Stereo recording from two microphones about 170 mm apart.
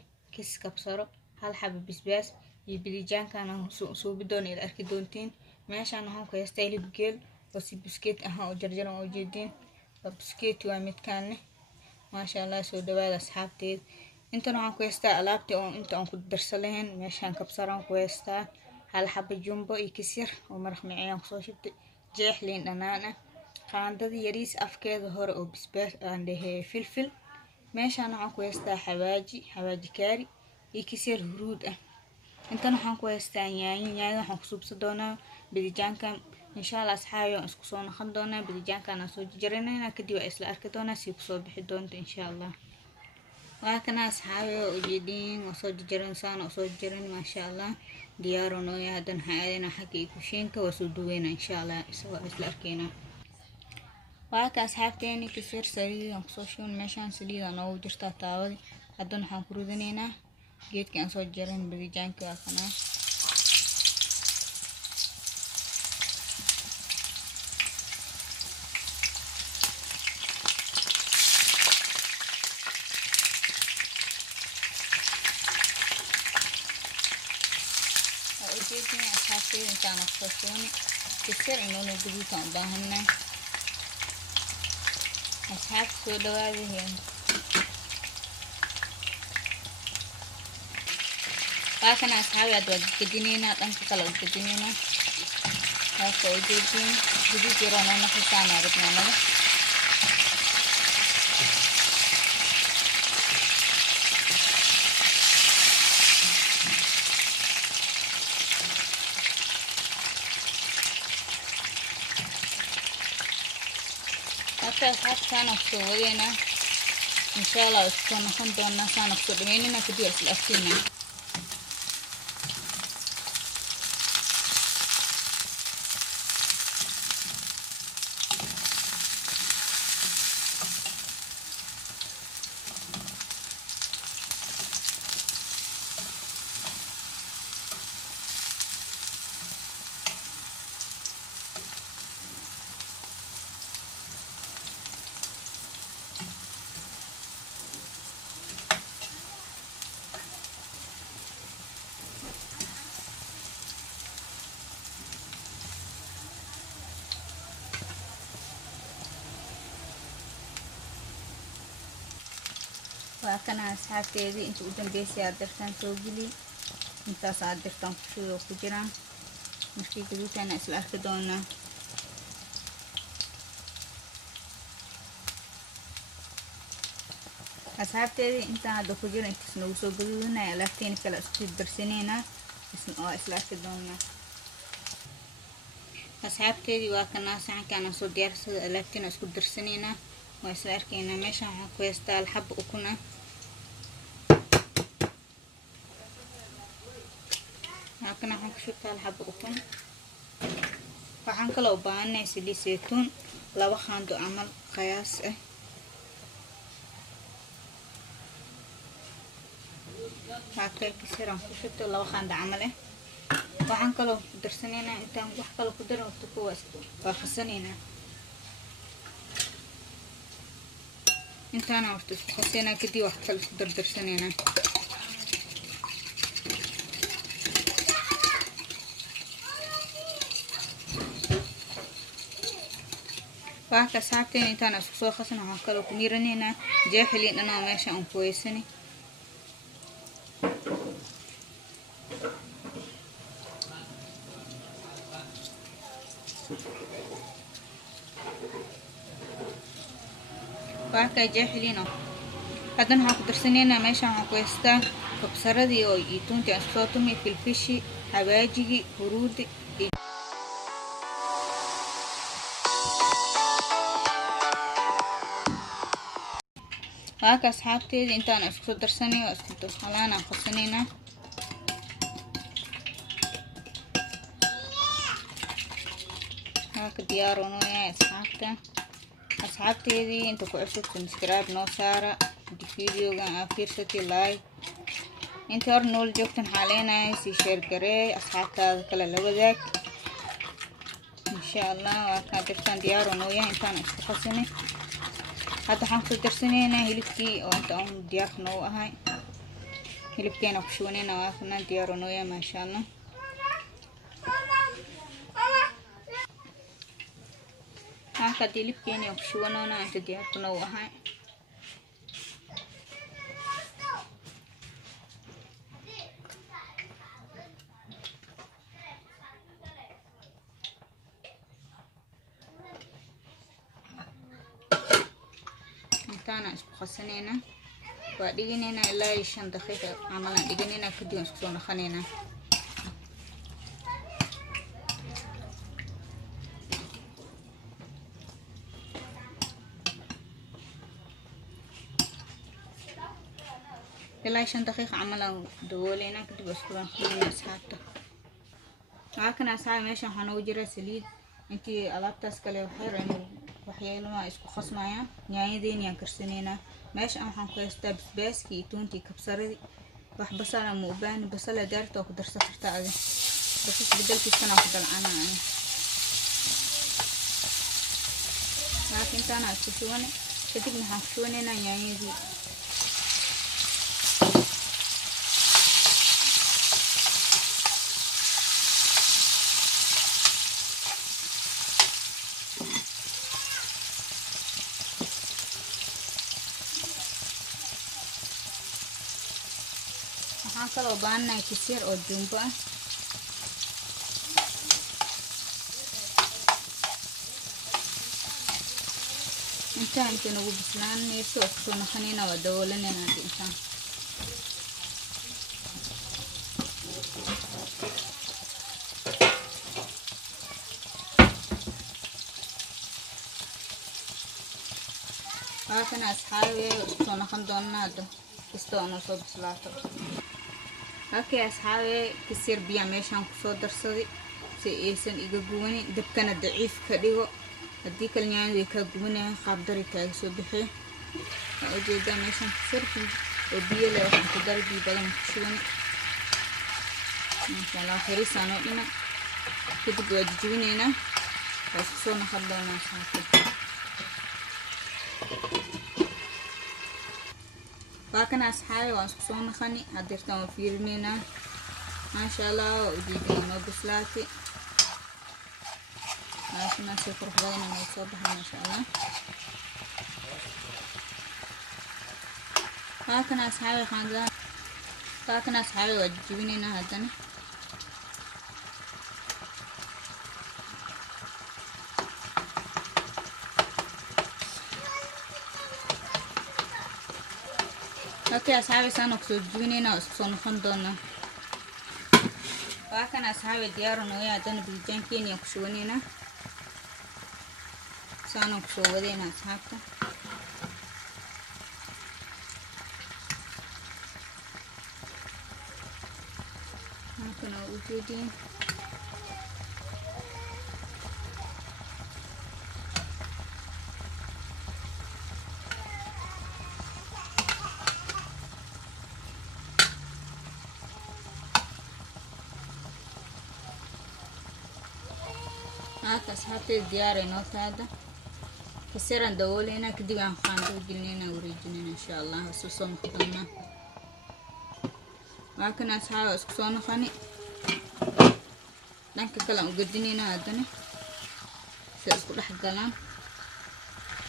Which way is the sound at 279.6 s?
55° left (ahead or behind).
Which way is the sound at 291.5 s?
55° left (ahead or behind).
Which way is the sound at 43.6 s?
65° left (ahead or behind).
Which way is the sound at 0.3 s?
60° left (ahead or behind).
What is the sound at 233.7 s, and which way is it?
Speech, 60° left (ahead or behind).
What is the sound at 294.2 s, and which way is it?
Stir, 30° left (ahead or behind).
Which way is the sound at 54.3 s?
45° left (ahead or behind).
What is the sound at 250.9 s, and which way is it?
A woman's voice, 70° left (ahead or behind).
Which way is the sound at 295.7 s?
55° left (ahead or behind).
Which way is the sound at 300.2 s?
55° left (ahead or behind).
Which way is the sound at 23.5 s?
60° left (ahead or behind).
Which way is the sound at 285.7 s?
55° left (ahead or behind).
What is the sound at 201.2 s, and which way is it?
A woman's voice, 60° left (ahead or behind).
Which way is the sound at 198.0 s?
60° left (ahead or behind).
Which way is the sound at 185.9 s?
60° left (ahead or behind).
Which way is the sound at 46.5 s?
65° left (ahead or behind).